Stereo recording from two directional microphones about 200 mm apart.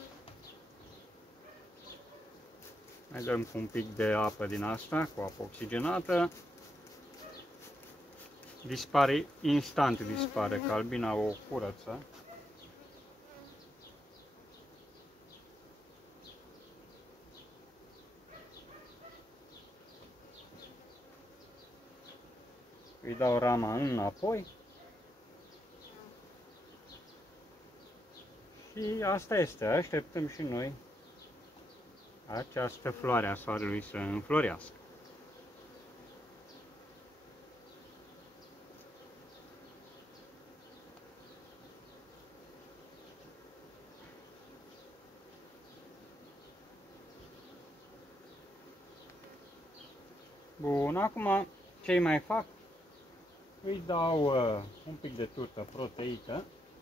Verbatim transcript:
Mai dăm cu un pic de apă din asta, cu apă oxigenată. Dispare, instant dispare, că albina o curăță. Îi dau rama înapoi. Și asta este, așteptăm și noi această floare a soarelui să înflorească. Bun, acum ce mai fac? Îi dau uh, un pic de turtă proteică.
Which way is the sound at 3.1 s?
10° left (ahead or behind).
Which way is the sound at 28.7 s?
15° left (ahead or behind).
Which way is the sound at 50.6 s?
10° left (ahead or behind).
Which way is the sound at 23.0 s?
15° left (ahead or behind).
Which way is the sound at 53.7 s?
25° left (ahead or behind).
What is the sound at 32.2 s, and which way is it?
Speech, 15° left (ahead or behind).